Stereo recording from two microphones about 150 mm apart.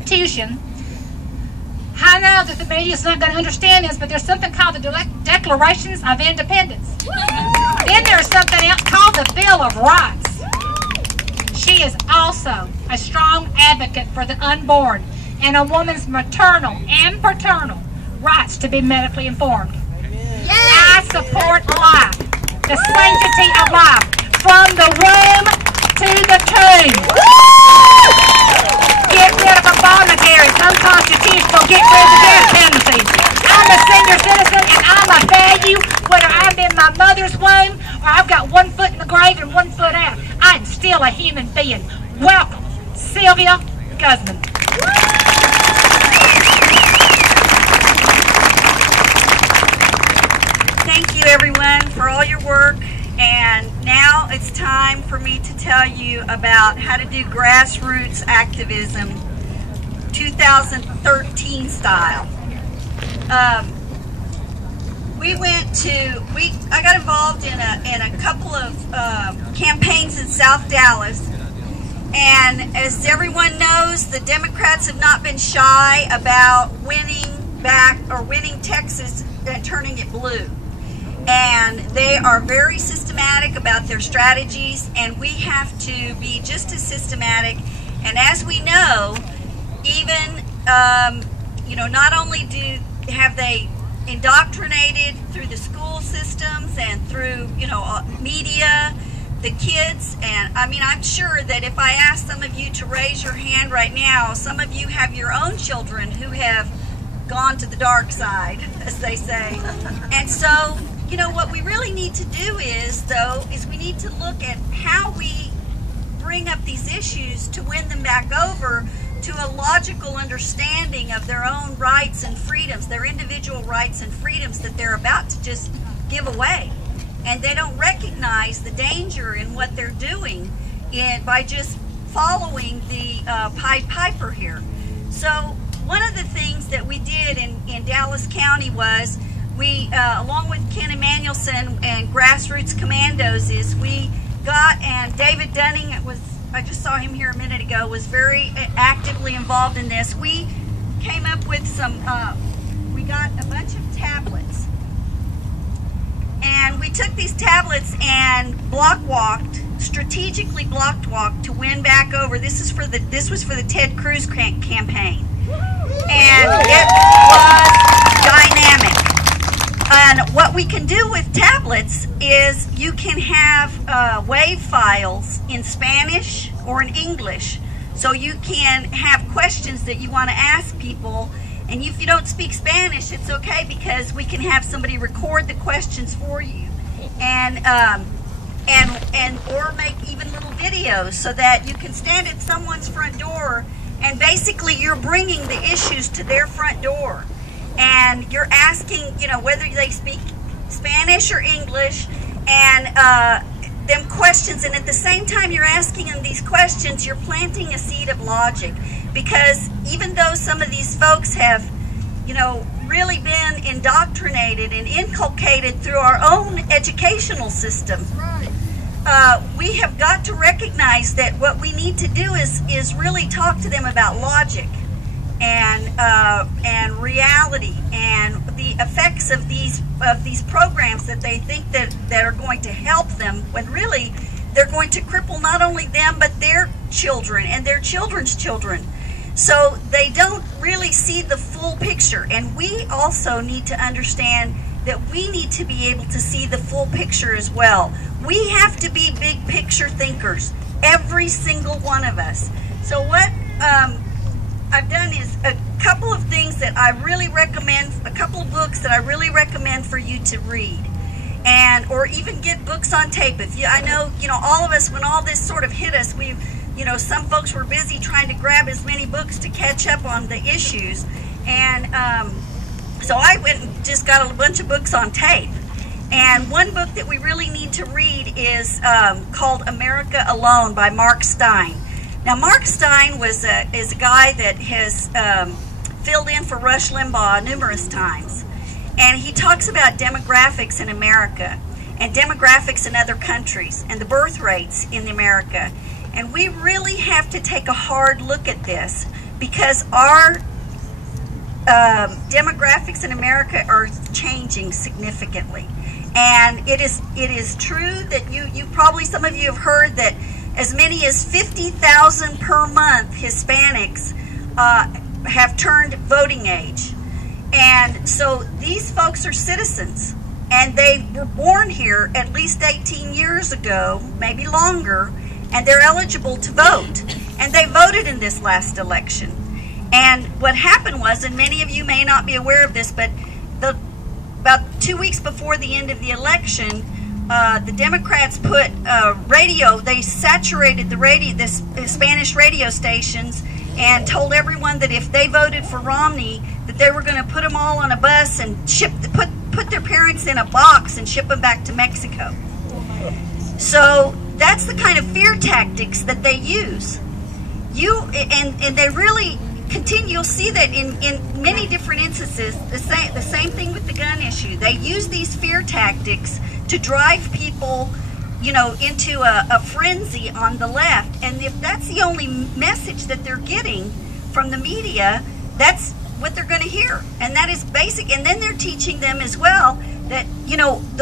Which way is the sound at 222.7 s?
20° right (ahead or behind).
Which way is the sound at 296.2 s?
20° right (ahead or behind).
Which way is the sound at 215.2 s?
25° right (ahead or behind).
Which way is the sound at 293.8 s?
25° right (ahead or behind).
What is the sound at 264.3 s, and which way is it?
A woman's voice, 20° right (ahead or behind).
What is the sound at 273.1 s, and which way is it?
A woman's voice, 25° right (ahead or behind).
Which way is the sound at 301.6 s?
20° right (ahead or behind).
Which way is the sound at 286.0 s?
25° right (ahead or behind).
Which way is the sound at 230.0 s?
20° right (ahead or behind).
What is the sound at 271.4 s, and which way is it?
A woman's voice, 25° right (ahead or behind).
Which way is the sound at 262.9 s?
25° right (ahead or behind).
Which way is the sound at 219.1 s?
20° right (ahead or behind).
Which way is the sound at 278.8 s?
25° right (ahead or behind).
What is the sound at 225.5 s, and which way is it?
Speech, 25° right (ahead or behind).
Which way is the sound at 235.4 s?
20° right (ahead or behind).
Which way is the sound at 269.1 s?
25° right (ahead or behind).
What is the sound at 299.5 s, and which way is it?
A woman's voice, 20° right (ahead or behind).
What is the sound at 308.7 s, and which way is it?
A woman's voice, 20° right (ahead or behind).